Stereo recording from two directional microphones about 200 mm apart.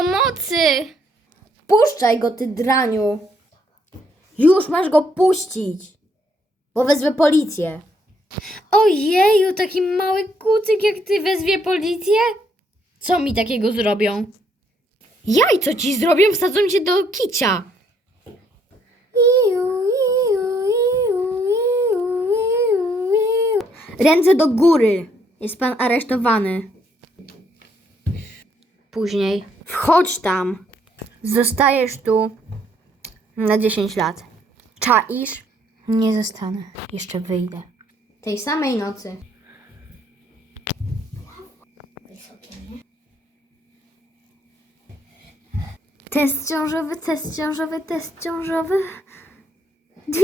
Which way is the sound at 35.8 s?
20° right (ahead or behind).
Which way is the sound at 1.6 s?
15° left (ahead or behind).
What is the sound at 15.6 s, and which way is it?
A woman's voice, 10° left (ahead or behind).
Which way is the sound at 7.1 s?
15° left (ahead or behind).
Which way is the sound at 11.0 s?
Centre (ahead or behind).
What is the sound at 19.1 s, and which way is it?
Child singing, 15° right (ahead or behind).